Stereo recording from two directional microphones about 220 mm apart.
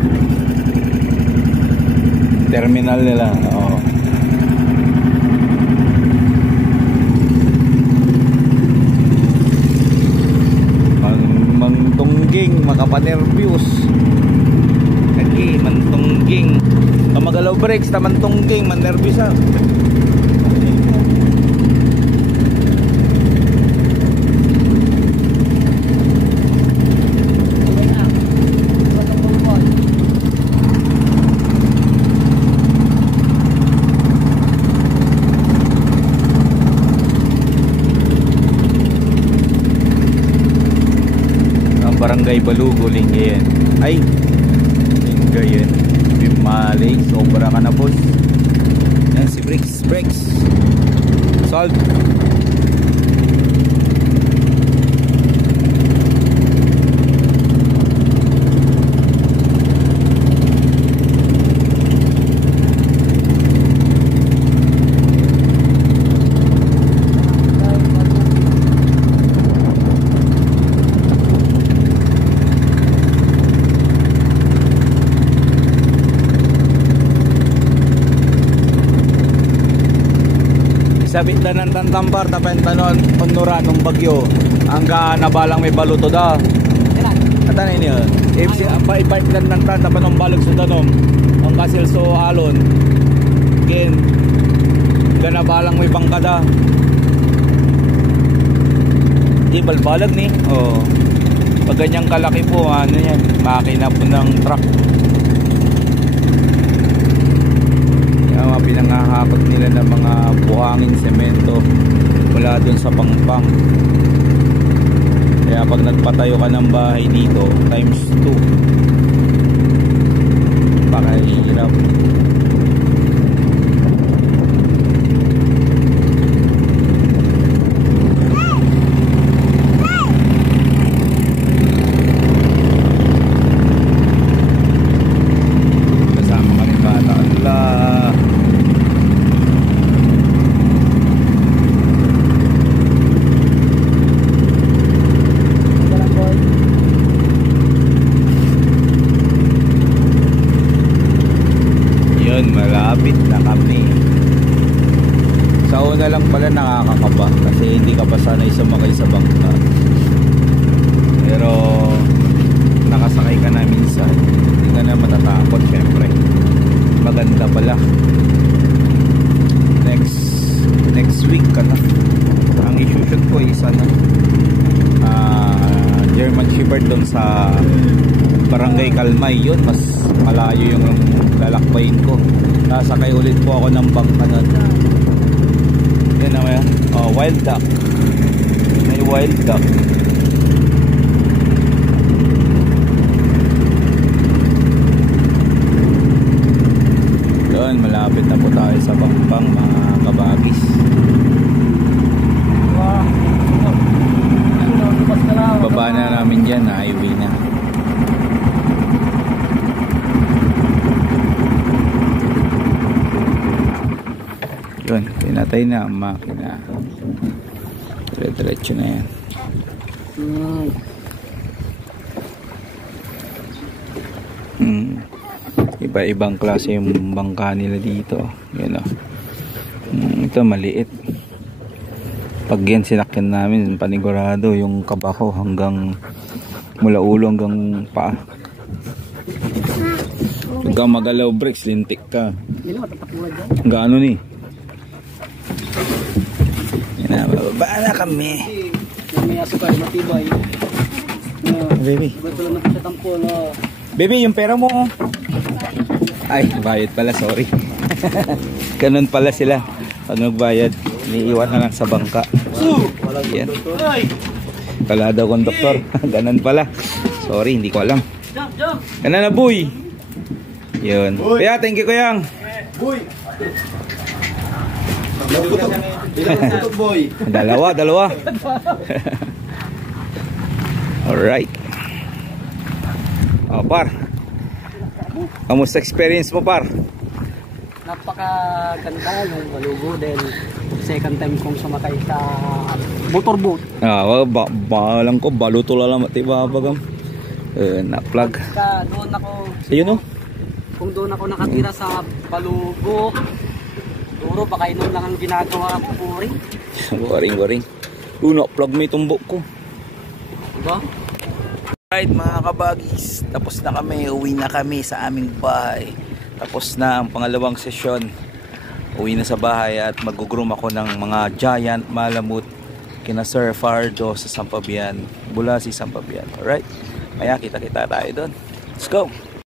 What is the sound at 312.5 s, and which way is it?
Speech, centre (ahead or behind).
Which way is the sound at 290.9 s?
5° left (ahead or behind).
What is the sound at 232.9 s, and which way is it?
Speech, centre (ahead or behind).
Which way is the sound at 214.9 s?
15° right (ahead or behind).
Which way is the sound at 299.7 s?
70° right (ahead or behind).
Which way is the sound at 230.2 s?
5° right (ahead or behind).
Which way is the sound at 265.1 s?
15° left (ahead or behind).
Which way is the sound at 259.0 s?
Centre (ahead or behind).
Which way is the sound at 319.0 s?
Centre (ahead or behind).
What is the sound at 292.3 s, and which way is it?
Speech, 10° left (ahead or behind).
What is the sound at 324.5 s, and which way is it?
Speech, 5° left (ahead or behind).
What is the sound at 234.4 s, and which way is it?
Speech, 10° right (ahead or behind).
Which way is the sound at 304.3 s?
Centre (ahead or behind).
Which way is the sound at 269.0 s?
5° right (ahead or behind).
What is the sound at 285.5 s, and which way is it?
Speech, 10° right (ahead or behind).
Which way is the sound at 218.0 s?
25° right (ahead or behind).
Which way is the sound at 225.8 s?
5° right (ahead or behind).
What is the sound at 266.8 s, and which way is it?
Speech, 10° right (ahead or behind).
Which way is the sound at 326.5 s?
15° left (ahead or behind).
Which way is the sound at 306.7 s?
30° right (ahead or behind).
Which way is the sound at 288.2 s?
5° right (ahead or behind).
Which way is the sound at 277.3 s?
10° right (ahead or behind).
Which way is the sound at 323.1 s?
20° left (ahead or behind).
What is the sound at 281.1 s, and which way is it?
Speech, 5° right (ahead or behind).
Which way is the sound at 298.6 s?
15° left (ahead or behind).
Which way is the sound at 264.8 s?
Centre (ahead or behind).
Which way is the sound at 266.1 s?
5° left (ahead or behind).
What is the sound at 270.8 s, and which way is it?
Speech, 5° right (ahead or behind).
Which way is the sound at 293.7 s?
5° right (ahead or behind).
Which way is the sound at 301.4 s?
5° left (ahead or behind).